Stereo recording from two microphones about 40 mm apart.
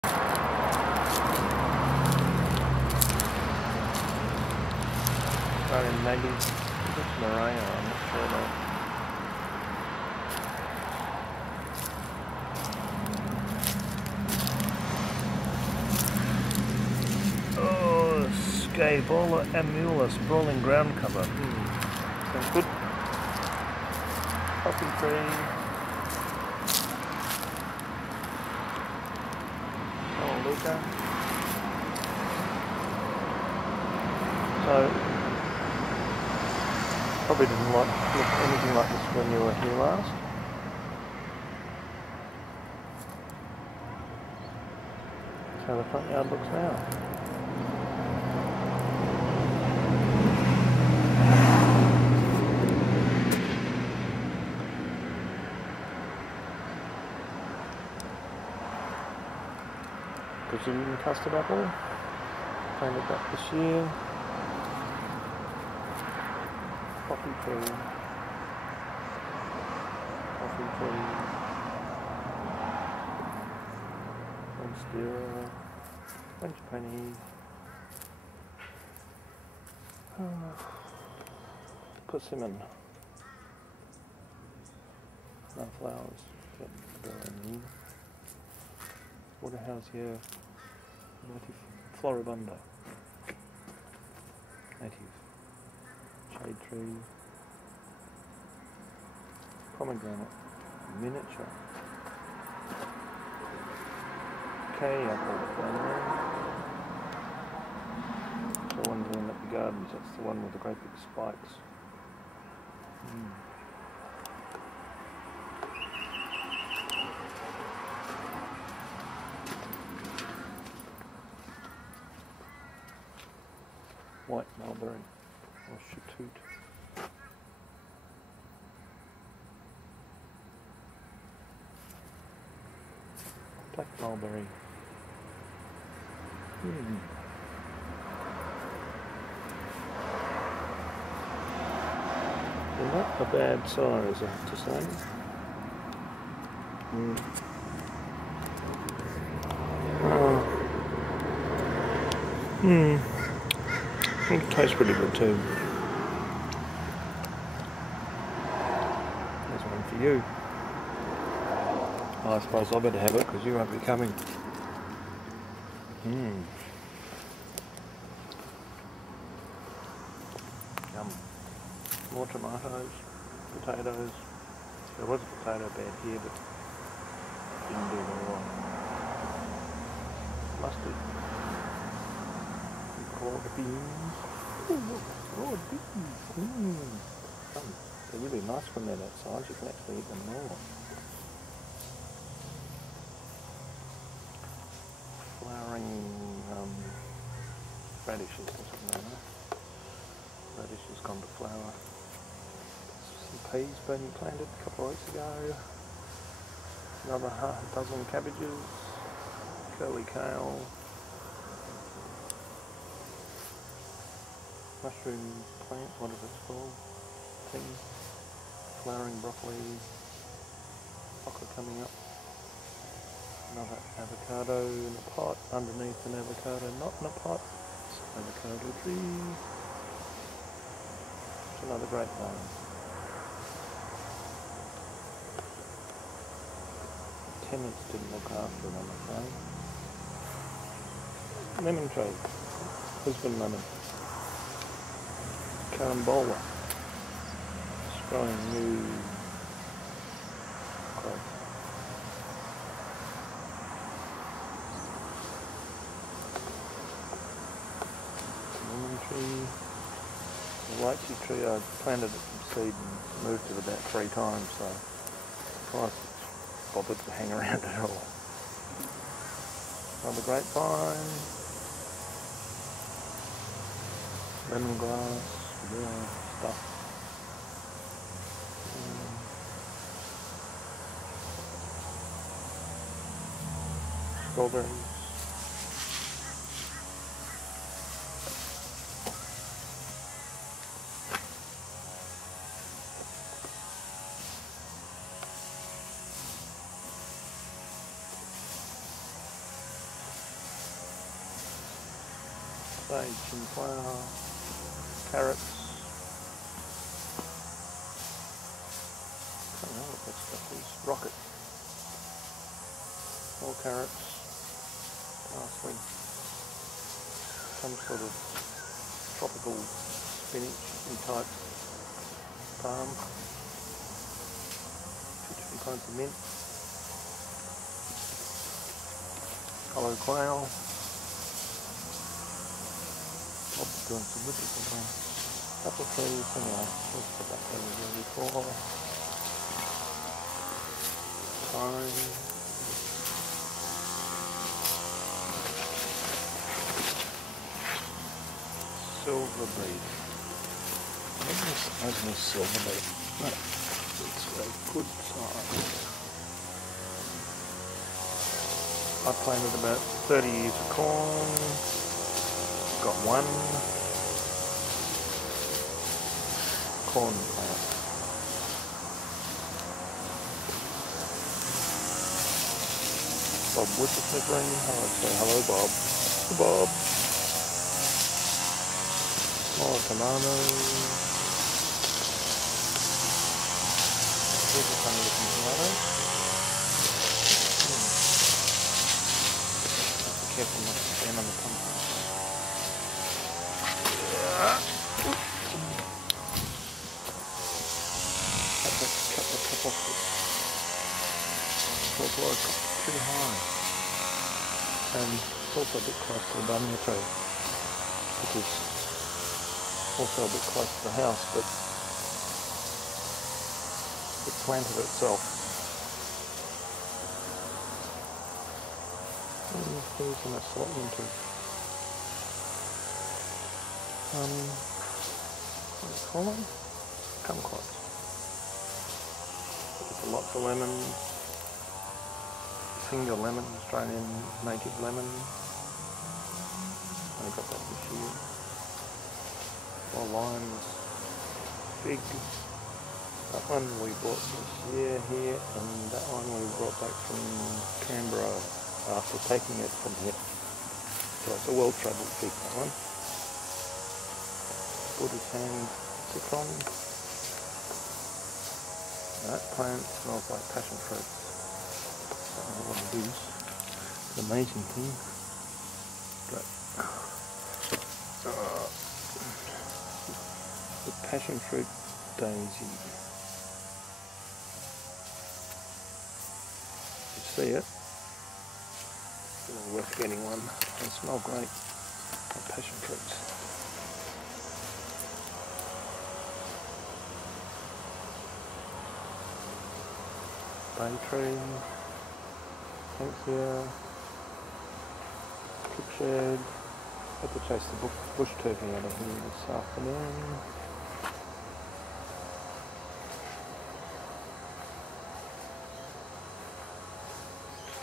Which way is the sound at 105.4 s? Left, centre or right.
Centre.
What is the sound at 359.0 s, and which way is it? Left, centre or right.
Speech, centre.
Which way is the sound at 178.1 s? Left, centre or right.
Centre.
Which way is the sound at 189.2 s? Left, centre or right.
Centre.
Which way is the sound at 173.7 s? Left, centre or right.
Centre.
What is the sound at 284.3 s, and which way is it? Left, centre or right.
Speech, centre.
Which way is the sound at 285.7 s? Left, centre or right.
Centre.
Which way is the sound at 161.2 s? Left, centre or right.
Right.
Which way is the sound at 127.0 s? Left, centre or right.
Centre.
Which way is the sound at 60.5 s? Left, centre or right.
Centre.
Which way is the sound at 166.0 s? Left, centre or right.
Centre.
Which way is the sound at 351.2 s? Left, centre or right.
Centre.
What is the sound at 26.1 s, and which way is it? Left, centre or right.
Biting, centre.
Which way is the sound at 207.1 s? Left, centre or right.
Centre.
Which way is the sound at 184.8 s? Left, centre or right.
Right.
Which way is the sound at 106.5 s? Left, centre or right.
Centre.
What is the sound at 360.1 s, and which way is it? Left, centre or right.
Speech, centre.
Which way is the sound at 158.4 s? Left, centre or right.
Centre.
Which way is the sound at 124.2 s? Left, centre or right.
Centre.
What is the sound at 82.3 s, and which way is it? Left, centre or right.
Speech, centre.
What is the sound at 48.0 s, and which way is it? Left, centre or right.
Vehicle, centre.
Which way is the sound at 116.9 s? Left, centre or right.
Centre.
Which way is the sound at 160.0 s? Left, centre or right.
Centre.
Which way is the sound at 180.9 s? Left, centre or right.
Right.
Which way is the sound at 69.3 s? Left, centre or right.
Centre.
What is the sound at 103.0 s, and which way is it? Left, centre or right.
Vehicle, centre.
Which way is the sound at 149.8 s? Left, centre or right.
Centre.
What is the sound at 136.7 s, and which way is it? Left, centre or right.
Vehicle, centre.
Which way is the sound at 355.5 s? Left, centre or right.
Centre.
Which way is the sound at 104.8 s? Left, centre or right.
Centre.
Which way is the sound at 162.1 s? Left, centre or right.
Centre.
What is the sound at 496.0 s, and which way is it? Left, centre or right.
Speech, left.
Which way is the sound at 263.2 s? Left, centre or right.
Centre.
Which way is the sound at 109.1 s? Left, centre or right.
Centre.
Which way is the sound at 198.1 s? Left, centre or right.
Centre.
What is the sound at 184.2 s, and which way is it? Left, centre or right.
Vehicle, right.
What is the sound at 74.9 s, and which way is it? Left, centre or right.
Speech, right.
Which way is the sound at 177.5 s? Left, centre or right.
Right.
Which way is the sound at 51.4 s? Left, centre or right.
Left.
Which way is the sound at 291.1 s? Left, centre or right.
Centre.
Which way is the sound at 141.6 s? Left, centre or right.
Right.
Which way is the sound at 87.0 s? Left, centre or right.
Centre.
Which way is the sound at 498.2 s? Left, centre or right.
Left.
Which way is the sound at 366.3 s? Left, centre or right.
Left.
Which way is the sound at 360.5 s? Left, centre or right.
Centre.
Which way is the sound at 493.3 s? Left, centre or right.
Centre.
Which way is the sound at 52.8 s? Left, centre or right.
Centre.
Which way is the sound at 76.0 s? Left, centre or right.
Centre.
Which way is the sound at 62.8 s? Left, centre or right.
Centre.